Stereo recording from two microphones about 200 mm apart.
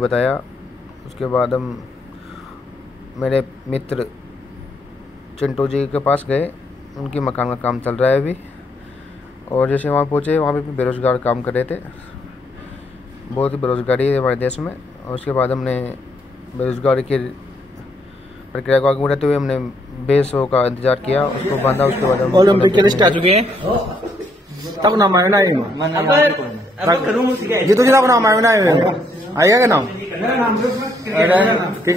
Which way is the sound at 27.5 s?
15° right (ahead or behind).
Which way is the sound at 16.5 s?
5° left (ahead or behind).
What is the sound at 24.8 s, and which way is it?
A man's voice, 20° right (ahead or behind).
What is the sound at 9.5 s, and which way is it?
Speech, 10° left (ahead or behind).